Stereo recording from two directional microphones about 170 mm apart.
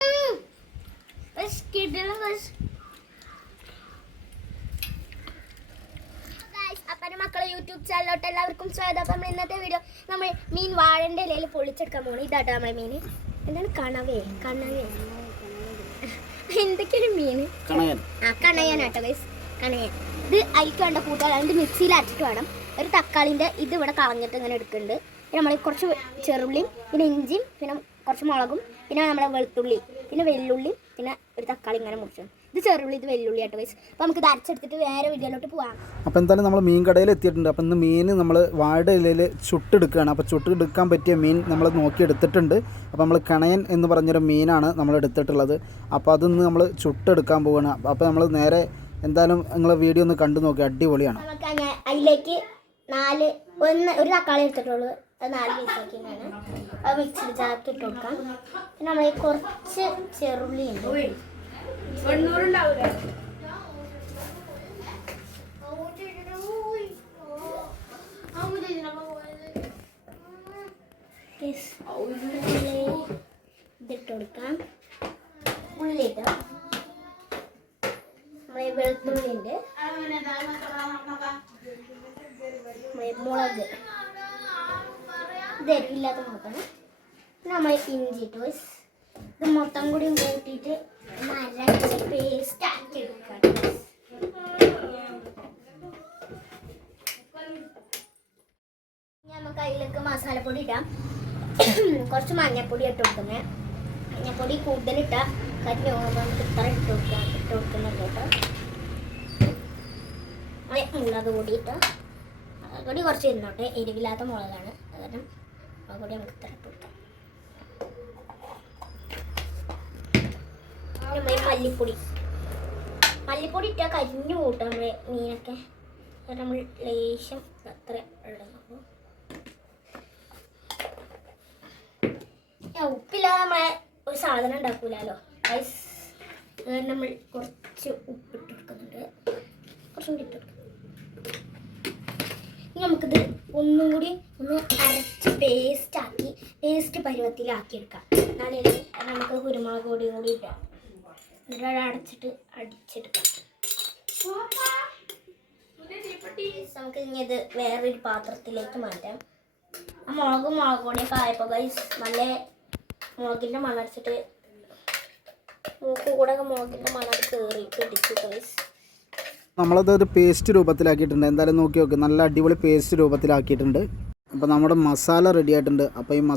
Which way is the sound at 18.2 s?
50° right (ahead or behind).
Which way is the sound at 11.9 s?
55° right (ahead or behind).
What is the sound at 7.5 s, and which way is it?
Child singing, 20° right (ahead or behind).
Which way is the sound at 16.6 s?
55° right (ahead or behind).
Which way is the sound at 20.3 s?
35° right (ahead or behind).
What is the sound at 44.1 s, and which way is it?
A man's voice, 20° left (ahead or behind).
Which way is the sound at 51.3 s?
10° left (ahead or behind).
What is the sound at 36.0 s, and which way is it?
A man's voice, 20° left (ahead or behind).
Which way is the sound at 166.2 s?
15° right (ahead or behind).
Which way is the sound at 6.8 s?
20° right (ahead or behind).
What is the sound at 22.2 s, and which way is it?
A child's voice, 15° right (ahead or behind).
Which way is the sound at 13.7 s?
40° right (ahead or behind).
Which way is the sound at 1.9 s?
20° right (ahead or behind).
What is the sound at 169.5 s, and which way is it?
Speech, 20° left (ahead or behind).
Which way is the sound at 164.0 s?
5° right (ahead or behind).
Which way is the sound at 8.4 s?
20° right (ahead or behind).